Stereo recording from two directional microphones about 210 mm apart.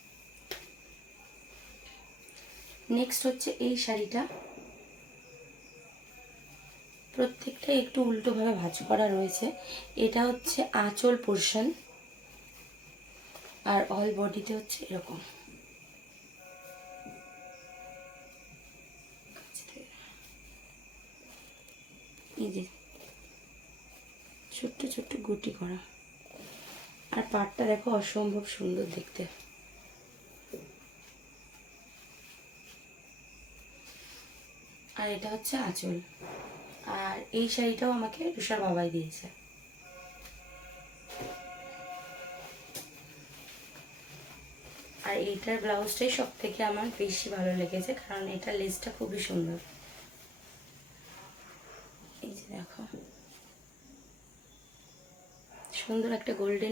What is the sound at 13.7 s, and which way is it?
Speech, 20° right (ahead or behind).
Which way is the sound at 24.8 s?
25° right (ahead or behind).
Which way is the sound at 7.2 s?
15° right (ahead or behind).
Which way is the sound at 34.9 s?
20° right (ahead or behind).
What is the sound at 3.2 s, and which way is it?
Speech, 10° right (ahead or behind).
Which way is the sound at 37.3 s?
15° right (ahead or behind).